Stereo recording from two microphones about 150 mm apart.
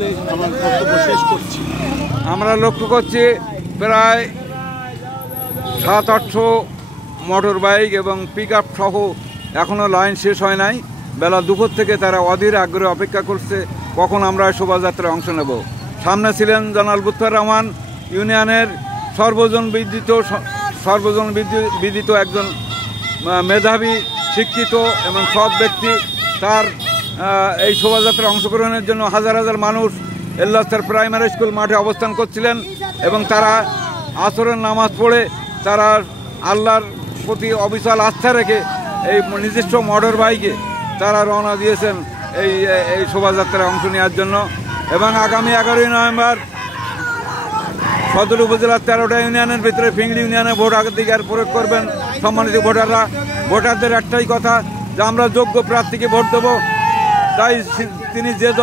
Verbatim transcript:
আমরা লক্ষ্য করছি প্রায় সাত আটশো মোটর বাইক এবং পিক আপ সহ এখনও লাইন শেষ হয় নাই। বেলা দুপুর থেকে তারা অধীর আগ্রহে অপেক্ষা করছে কখন আমরা শোভাযাত্রায় অংশ নেব। সামনে ছিলেন জনাল লুৎফর রহমান, ইউনিয়নের সর্বজন বিদিত সর্বজন বিদিত একজন মেধাবী, শিক্ষিত এবং সৎ ব্যক্তি। তার এই শোভাযাত্রায় অংশগ্রহণের জন্য হাজার হাজার মানুষ এল্লাস্তার প্রাইমারি স্কুল মাঠে অবস্থান করছিলেন এবং তারা আসরের নামাজ পড়ে তারা আল্লাহর প্রতি অবিচল আস্থা রেখে এই নিজস্ব মোটর বাইকে তারা রওনা দিয়েছেন এই এই শোভাযাত্রায় অংশ নেওয়ার জন্য। এবং আগামী এগারোই নভেম্বর সদর উপজেলার তেরোটা ইউনিয়নের ভিতরে ফিংড়ি ইউনিয়নে ভোটাধিকার প্রয়োগ করবেন সম্মানিত ভোটাররা। ভোটারদের একটাই কথা যে আমরা যোগ্য প্রার্থীকে ভোট দেবো, তাই তিনি যে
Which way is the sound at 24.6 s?
10° right (ahead or behind).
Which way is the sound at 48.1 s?
15° right (ahead or behind).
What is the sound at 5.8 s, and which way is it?
Speech, 10° right (ahead or behind).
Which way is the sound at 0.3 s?
30° left (ahead or behind).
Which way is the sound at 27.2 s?
10° right (ahead or behind).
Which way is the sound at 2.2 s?
15° right (ahead or behind).